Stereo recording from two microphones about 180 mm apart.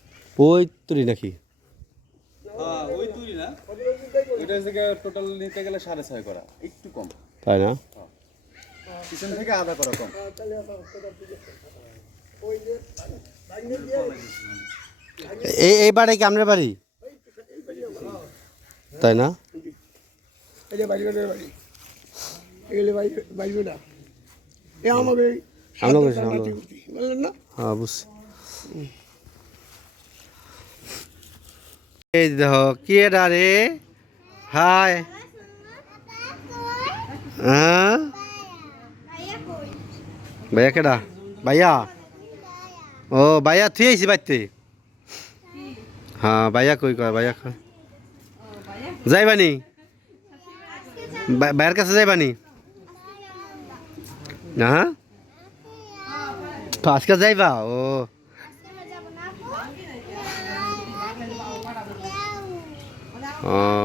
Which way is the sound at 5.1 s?
55° left (ahead or behind).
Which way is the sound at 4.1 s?
55° left (ahead or behind).